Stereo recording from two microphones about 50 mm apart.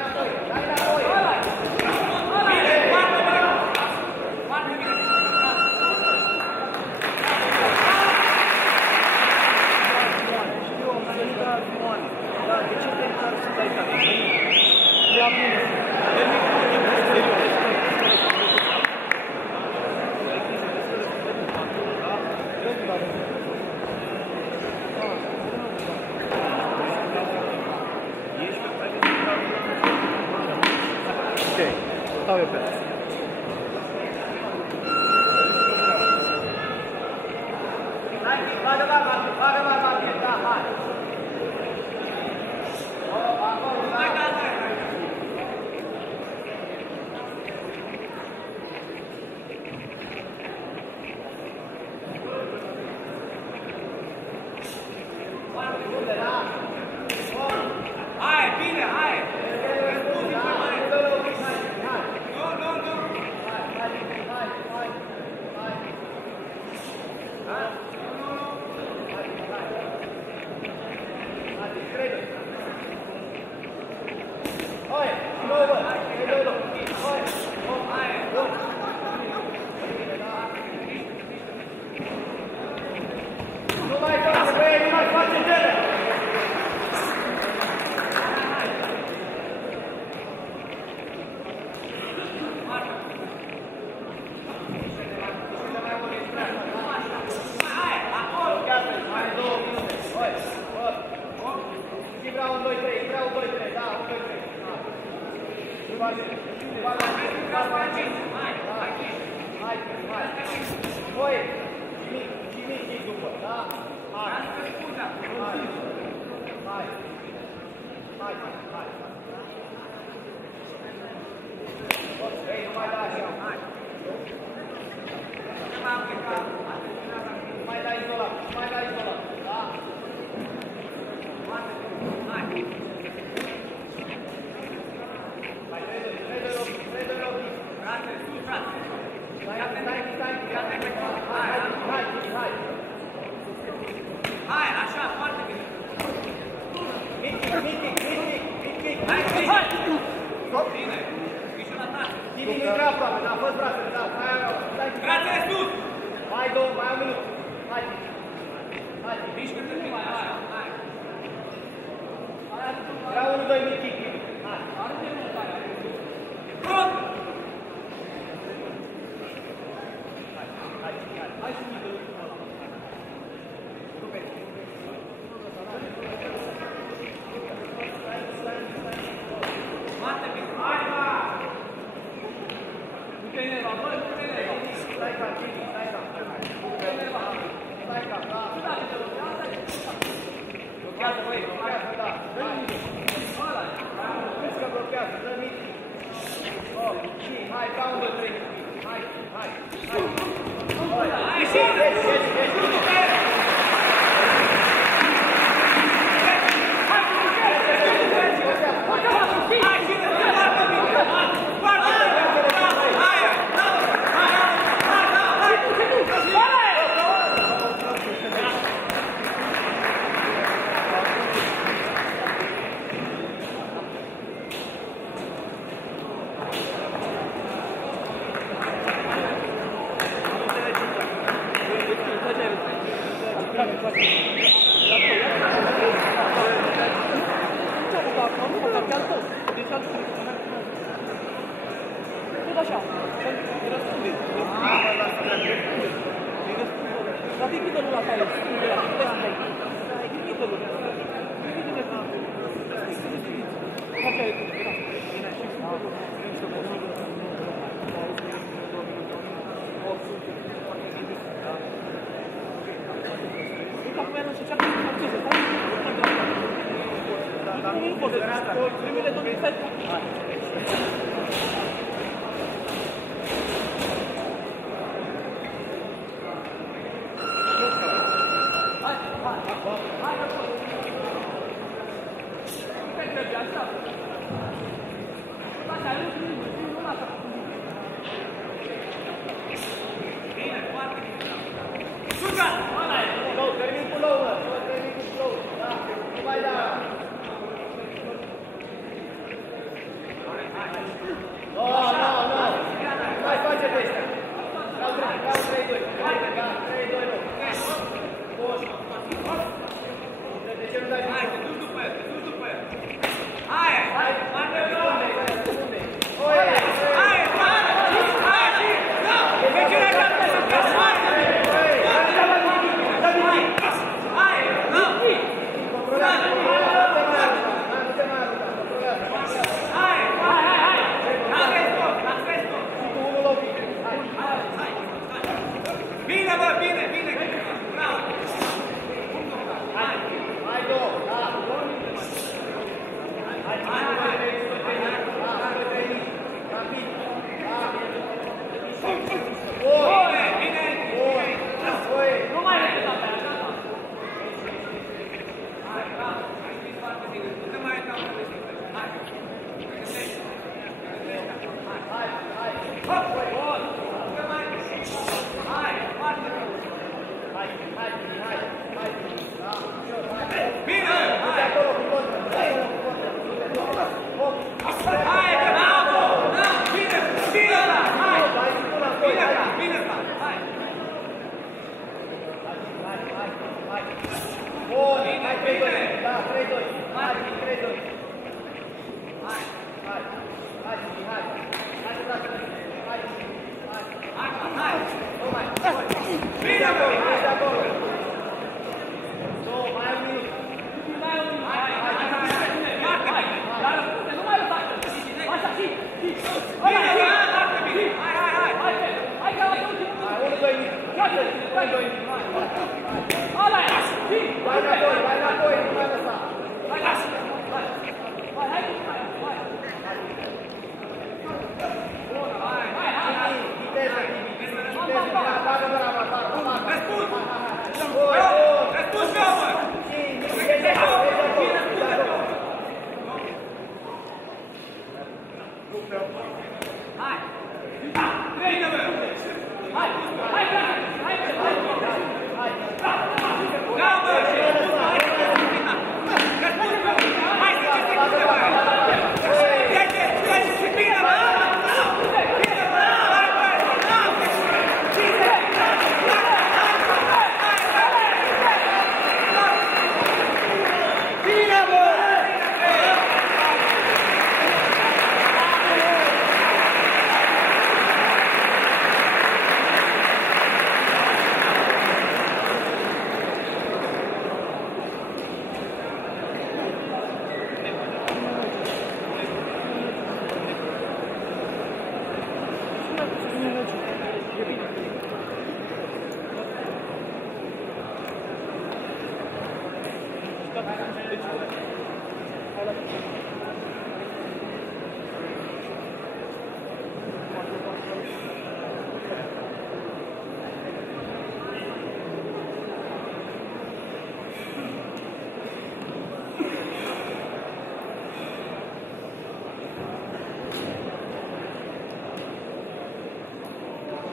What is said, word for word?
Stau eu pe asta.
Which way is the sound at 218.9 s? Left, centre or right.
Left.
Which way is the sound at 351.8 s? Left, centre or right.
Left.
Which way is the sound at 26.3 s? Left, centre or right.
Left.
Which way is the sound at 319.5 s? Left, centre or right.
Right.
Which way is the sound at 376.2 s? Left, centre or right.
Right.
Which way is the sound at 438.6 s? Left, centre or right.
Right.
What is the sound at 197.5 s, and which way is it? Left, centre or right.
A man's voice, left.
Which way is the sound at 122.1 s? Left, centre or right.
Left.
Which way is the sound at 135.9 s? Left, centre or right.
Left.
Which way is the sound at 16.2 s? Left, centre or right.
Left.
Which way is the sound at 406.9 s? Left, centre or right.
Right.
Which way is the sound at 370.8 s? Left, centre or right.
Right.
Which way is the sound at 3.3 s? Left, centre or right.
Left.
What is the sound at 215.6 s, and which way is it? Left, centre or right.
Chatter, left.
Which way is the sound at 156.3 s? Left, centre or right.
Left.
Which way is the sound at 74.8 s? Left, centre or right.
Left.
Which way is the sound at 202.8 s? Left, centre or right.
Right.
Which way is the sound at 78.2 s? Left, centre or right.
Left.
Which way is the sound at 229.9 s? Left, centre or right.
Left.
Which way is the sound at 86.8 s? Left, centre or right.
Left.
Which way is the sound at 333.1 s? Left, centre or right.
Left.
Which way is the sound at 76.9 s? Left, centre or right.
Left.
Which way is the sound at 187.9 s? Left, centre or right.
Left.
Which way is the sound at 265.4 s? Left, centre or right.
Left.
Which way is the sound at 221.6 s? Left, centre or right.
Left.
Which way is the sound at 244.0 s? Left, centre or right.
Left.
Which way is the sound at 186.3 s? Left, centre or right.
Right.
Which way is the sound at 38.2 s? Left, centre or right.
Left.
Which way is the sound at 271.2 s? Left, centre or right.
Left.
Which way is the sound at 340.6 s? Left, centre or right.
Left.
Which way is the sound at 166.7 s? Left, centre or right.
Right.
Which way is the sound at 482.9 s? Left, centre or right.
Left.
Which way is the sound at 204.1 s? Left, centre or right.
Left.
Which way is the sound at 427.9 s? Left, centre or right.
Left.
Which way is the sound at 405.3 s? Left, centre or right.
Left.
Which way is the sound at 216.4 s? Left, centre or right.
Left.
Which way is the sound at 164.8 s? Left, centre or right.
Right.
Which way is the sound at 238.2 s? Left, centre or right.
Left.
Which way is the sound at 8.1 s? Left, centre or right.
Left.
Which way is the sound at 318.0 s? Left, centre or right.
Right.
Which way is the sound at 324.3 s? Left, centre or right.
Left.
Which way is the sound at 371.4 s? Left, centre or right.
Left.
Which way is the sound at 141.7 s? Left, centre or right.
Left.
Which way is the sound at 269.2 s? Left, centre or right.
Left.